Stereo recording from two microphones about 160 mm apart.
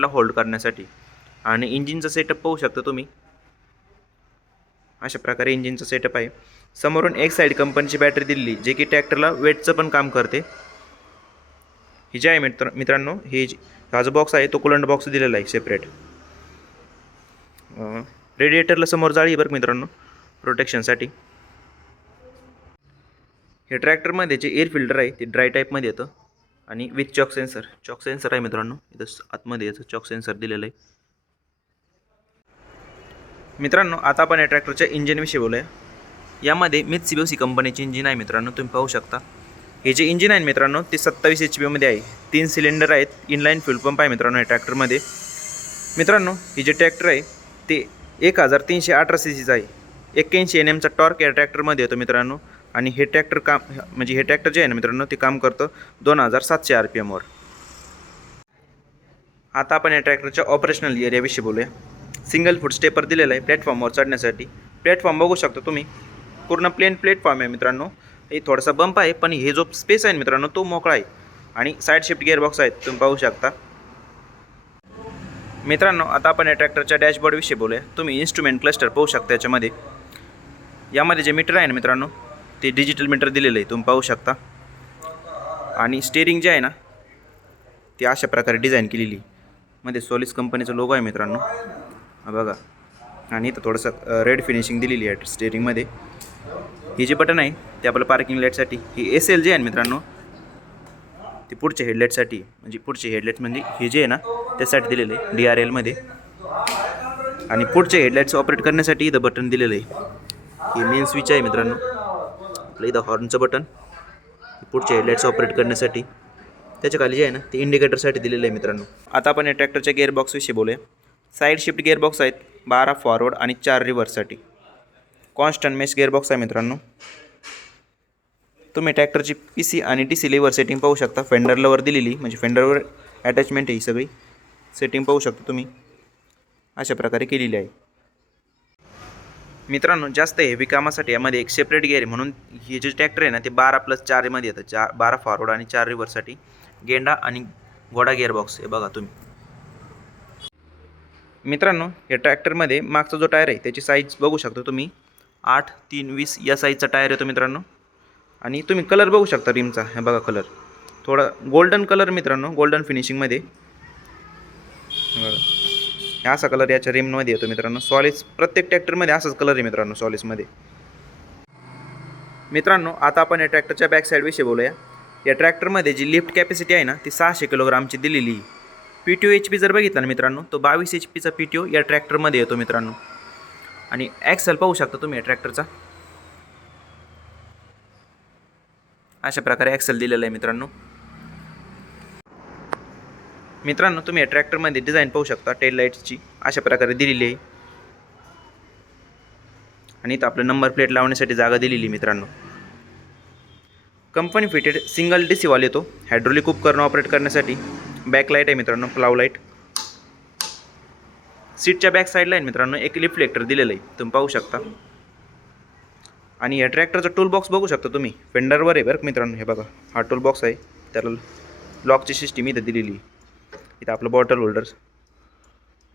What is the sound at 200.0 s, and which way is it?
Speech, centre (ahead or behind).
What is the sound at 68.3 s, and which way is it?
Speech, 10° right (ahead or behind).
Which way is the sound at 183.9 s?
5° right (ahead or behind).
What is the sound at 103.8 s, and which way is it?
A man's voice, 10° left (ahead or behind).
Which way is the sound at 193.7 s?
5° right (ahead or behind).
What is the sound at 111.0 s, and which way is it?
Speech, centre (ahead or behind).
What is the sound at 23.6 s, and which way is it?
Speech, 5° right (ahead or behind).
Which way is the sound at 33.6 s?
5° right (ahead or behind).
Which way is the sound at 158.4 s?
5° right (ahead or behind).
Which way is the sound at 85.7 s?
Centre (ahead or behind).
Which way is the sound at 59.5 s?
5° right (ahead or behind).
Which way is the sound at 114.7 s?
5° left (ahead or behind).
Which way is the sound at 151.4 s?
10° right (ahead or behind).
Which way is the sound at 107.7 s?
Centre (ahead or behind).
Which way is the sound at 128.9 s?
Centre (ahead or behind).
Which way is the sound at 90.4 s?
5° left (ahead or behind).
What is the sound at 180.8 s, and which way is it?
Speech, centre (ahead or behind).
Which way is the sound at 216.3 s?
5° right (ahead or behind).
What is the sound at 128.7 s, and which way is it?
Speech, 20° left (ahead or behind).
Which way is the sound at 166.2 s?
10° right (ahead or behind).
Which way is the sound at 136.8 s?
Centre (ahead or behind).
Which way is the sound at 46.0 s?
Centre (ahead or behind).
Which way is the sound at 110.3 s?
20° right (ahead or behind).